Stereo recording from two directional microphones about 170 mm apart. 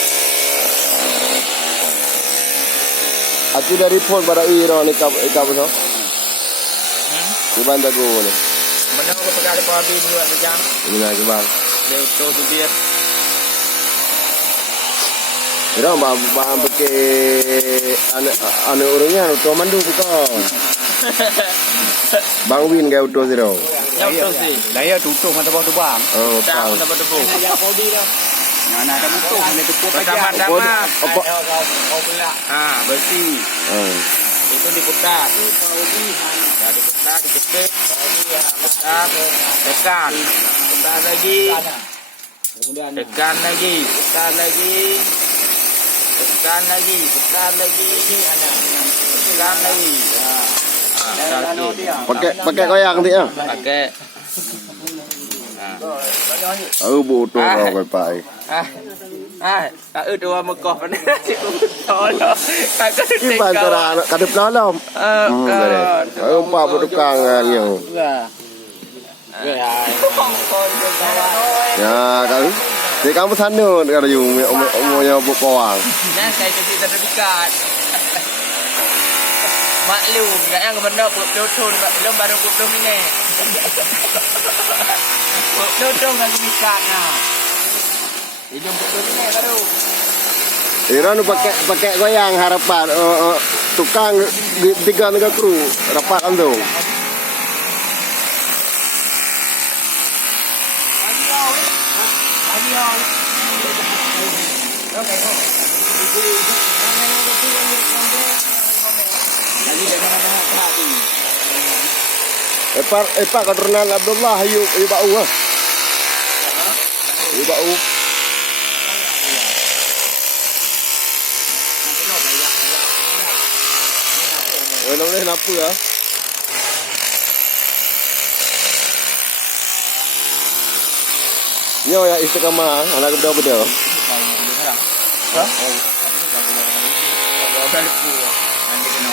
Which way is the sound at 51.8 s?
5° right (ahead or behind).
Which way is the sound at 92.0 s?
5° left (ahead or behind).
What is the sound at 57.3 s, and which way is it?
Speech, 10° left (ahead or behind).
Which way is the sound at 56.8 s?
Centre (ahead or behind).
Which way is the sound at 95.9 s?
Centre (ahead or behind).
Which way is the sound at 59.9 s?
Centre (ahead or behind).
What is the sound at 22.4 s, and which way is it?
Speech, 10° left (ahead or behind).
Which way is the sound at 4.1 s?
10° left (ahead or behind).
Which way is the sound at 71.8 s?
5° right (ahead or behind).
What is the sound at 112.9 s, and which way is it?
Speech, 5° left (ahead or behind).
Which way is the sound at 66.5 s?
10° left (ahead or behind).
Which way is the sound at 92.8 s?
10° left (ahead or behind).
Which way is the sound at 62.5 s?
5° left (ahead or behind).